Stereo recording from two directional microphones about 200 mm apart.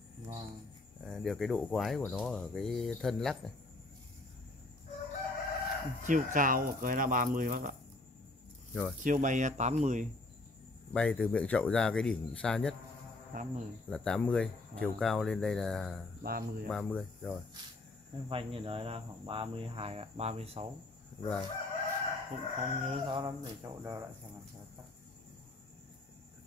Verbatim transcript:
Vâng. À, được cái độ quái của nó ở cái thân lắc này. Chiều cao của cái là ba mươi bác ạ. Rồi. Chiều bay tám mươi. Bay từ miệng chậu ra cái đỉnh xa nhất tám mươi là tám mươi, à. Chiều cao lên đây là ba mươi. ba mươi rồi. Cái vành như đấy là khoảng ba mươi hai, ba mươi sáu. Rồi. Cũng không nhớ rõ lắm để chậu đo lại xem làm sao.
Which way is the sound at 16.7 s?
5° left (ahead or behind).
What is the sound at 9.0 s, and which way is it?
Speech, 40° right (ahead or behind).